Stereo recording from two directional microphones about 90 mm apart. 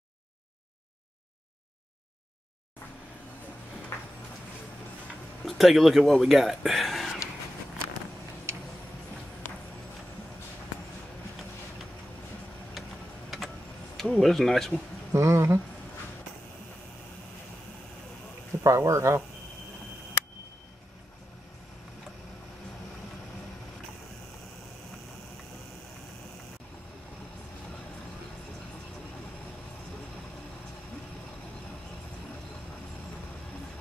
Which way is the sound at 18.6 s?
35° right (ahead or behind).